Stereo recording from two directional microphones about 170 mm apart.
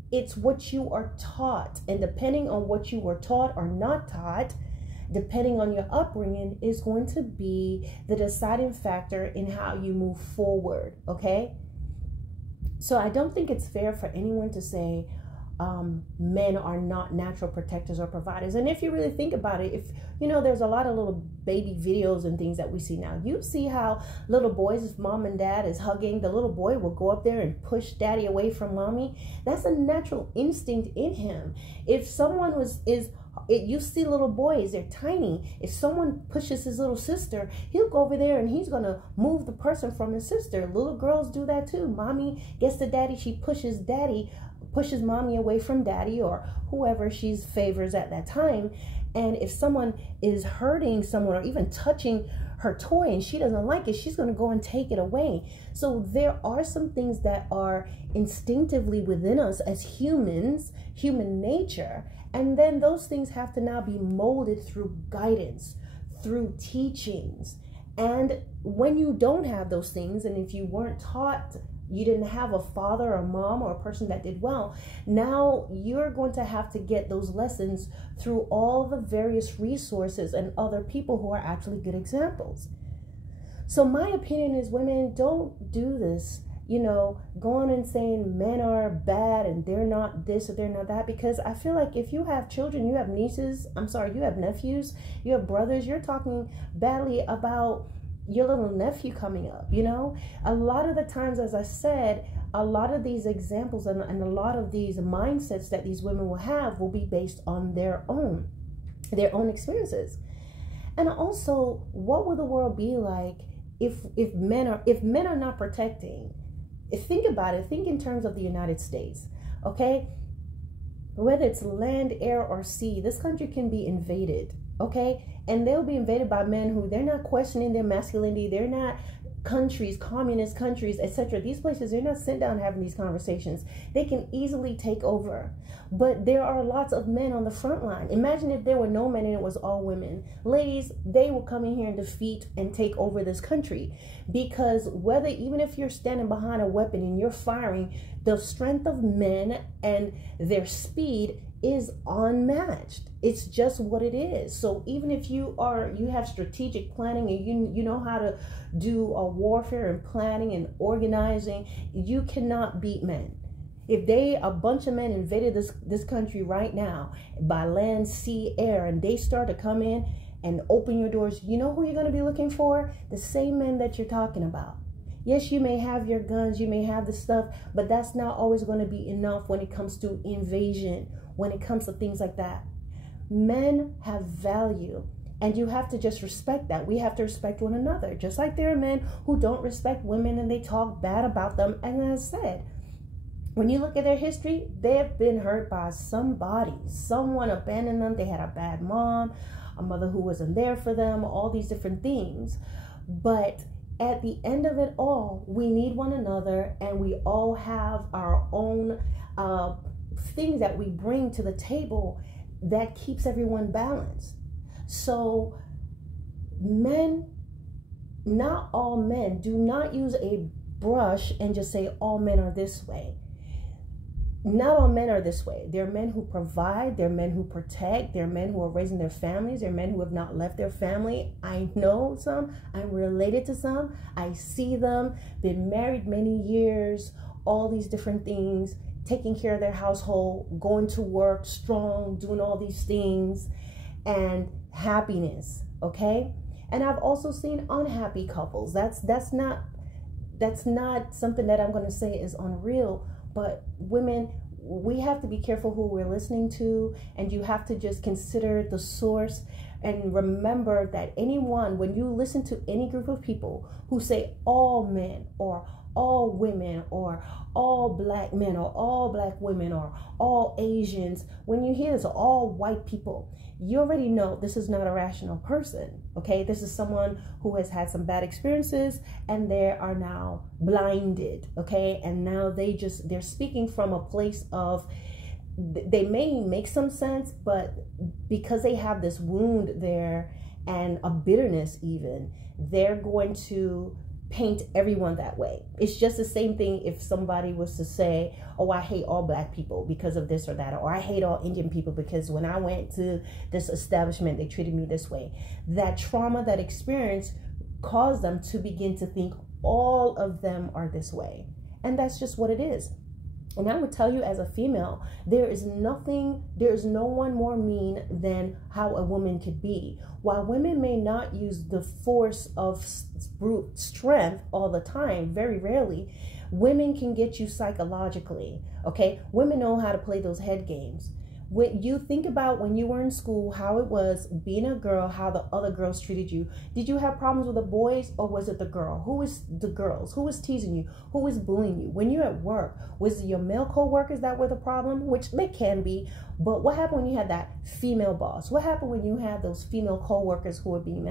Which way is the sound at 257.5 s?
30° right (ahead or behind).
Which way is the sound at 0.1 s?
25° right (ahead or behind).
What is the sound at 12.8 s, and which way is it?
A woman's voice, 25° right (ahead or behind).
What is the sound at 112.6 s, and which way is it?
A woman's voice, 30° right (ahead or behind).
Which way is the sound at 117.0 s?
25° right (ahead or behind).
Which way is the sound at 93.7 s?
30° right (ahead or behind).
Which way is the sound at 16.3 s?
25° right (ahead or behind).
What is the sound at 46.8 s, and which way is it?
A woman's voice, 30° right (ahead or behind).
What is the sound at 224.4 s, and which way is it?
Speech, 30° right (ahead or behind).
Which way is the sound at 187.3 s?
30° right (ahead or behind).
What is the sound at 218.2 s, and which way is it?
Speech, 25° right (ahead or behind).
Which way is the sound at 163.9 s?
30° right (ahead or behind).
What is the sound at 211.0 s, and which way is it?
Speech, 25° right (ahead or behind).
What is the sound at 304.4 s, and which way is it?
A woman's voice, 25° right (ahead or behind).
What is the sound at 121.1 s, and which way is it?
A woman's voice, 30° right (ahead or behind).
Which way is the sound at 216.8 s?
30° right (ahead or behind).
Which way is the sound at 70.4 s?
30° right (ahead or behind).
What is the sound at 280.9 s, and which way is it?
A woman's voice, 30° right (ahead or behind).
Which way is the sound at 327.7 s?
30° right (ahead or behind).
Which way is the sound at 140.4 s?
25° right (ahead or behind).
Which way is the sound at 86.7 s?
30° right (ahead or behind).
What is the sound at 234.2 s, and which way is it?
A woman's voice, 25° right (ahead or behind).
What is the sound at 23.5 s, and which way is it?
A woman's voice, 30° right (ahead or behind).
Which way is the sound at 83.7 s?
25° right (ahead or behind).